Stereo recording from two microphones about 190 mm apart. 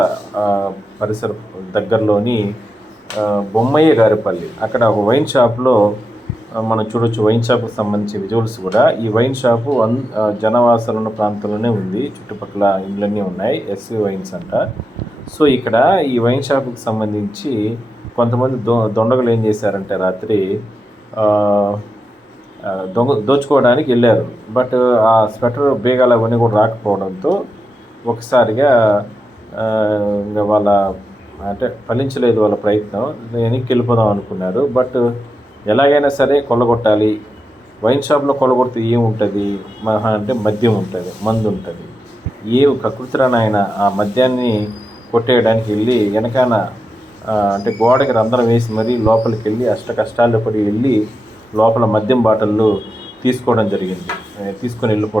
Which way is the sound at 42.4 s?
15° left (ahead or behind).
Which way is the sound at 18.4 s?
15° left (ahead or behind).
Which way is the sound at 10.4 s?
15° left (ahead or behind).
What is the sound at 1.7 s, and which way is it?
Speech, 15° left (ahead or behind).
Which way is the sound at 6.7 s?
15° left (ahead or behind).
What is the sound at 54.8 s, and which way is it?
Speech, 15° left (ahead or behind).